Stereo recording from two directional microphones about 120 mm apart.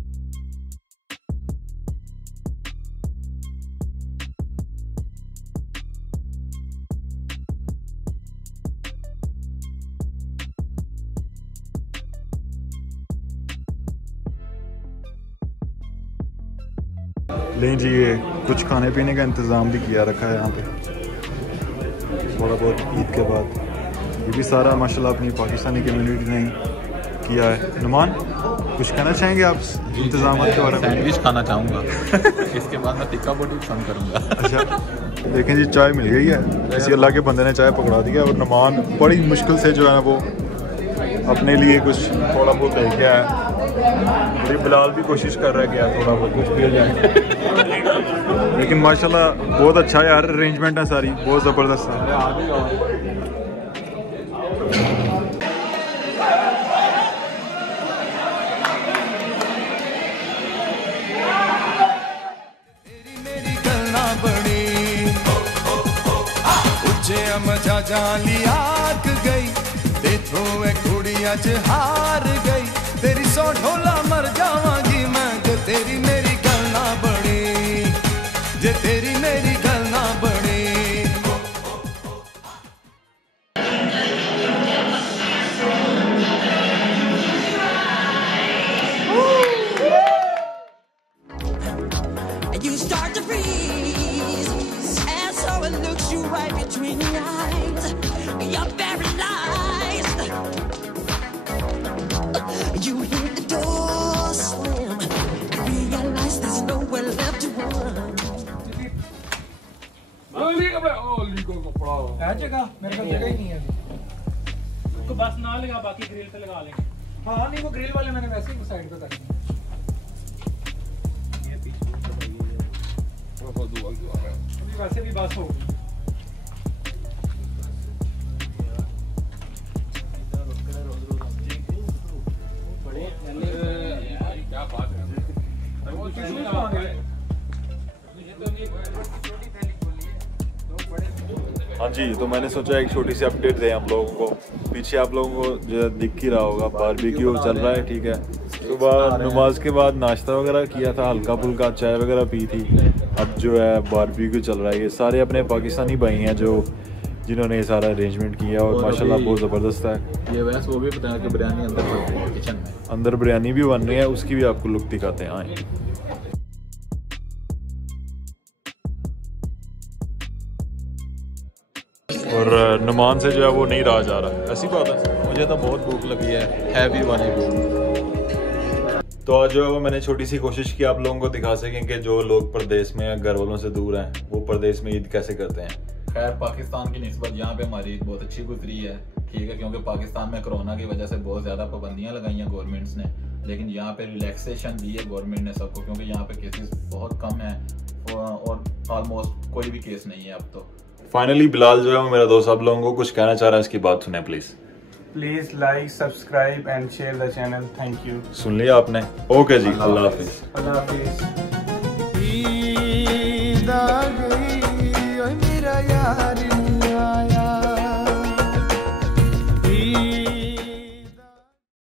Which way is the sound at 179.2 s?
10° left (ahead or behind).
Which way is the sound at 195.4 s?
15° right (ahead or behind).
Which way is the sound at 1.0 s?
Centre (ahead or behind).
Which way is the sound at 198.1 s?
Centre (ahead or behind).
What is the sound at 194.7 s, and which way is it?
Music, centre (ahead or behind).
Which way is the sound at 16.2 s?
Centre (ahead or behind).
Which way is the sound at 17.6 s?
20° left (ahead or behind).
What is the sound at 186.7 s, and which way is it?
Speech, 15° right (ahead or behind).